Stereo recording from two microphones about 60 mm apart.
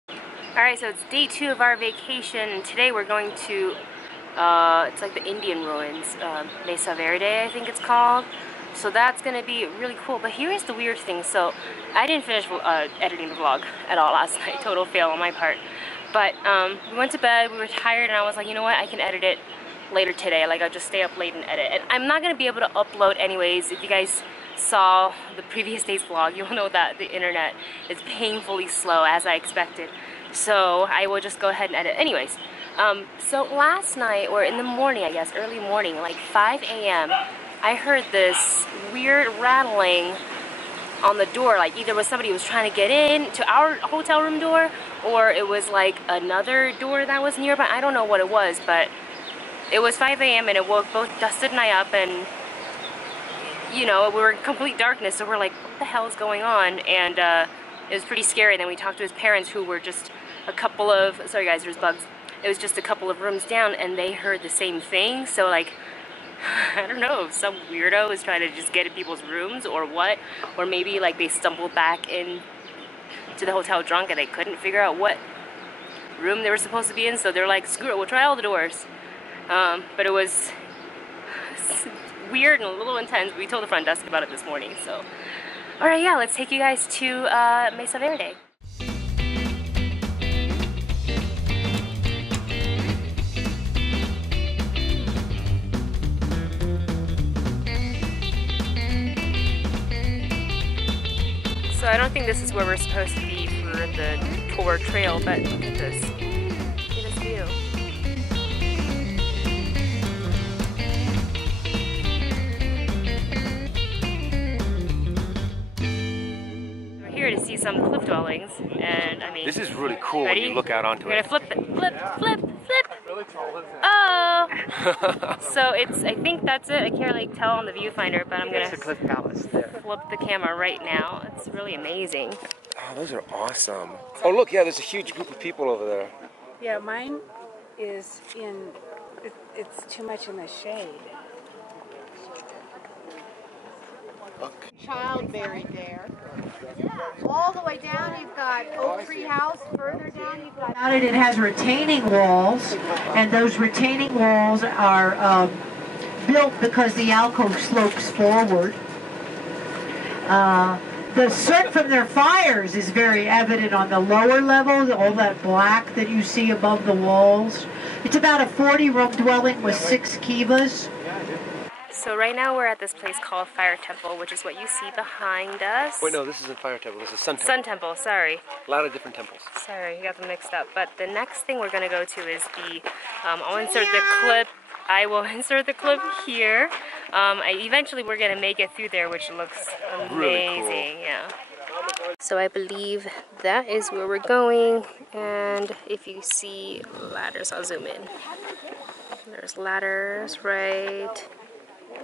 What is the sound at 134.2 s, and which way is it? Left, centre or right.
Speech, centre.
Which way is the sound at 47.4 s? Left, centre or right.
Centre.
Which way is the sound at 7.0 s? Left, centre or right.
Centre.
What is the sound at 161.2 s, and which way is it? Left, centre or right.
Speech, right.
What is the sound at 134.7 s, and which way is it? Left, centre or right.
Speech, centre.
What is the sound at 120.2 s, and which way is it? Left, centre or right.
Speech, centre.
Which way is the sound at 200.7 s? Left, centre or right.
Centre.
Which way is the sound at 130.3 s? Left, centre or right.
Centre.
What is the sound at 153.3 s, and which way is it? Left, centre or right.
A woman's voice, right.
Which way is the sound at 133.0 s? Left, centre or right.
Right.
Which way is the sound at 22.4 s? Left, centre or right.
Centre.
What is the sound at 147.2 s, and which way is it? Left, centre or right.
Speech, left.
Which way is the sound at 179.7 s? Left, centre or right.
Centre.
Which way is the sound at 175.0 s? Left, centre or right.
Centre.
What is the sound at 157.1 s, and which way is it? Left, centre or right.
Speech, right.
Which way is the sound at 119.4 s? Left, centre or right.
Right.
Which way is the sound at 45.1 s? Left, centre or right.
Centre.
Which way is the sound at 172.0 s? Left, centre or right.
Centre.